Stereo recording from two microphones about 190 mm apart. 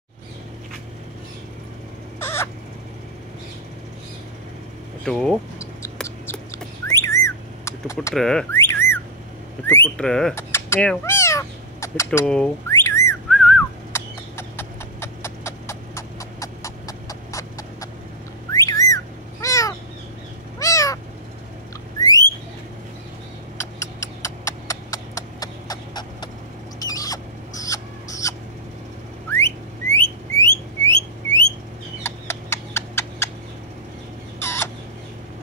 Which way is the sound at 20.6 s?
15° left (ahead or behind).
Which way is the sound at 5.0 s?
5° left (ahead or behind).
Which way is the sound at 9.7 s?
10° left (ahead or behind).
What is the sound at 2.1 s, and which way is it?
Chicken, 15° left (ahead or behind).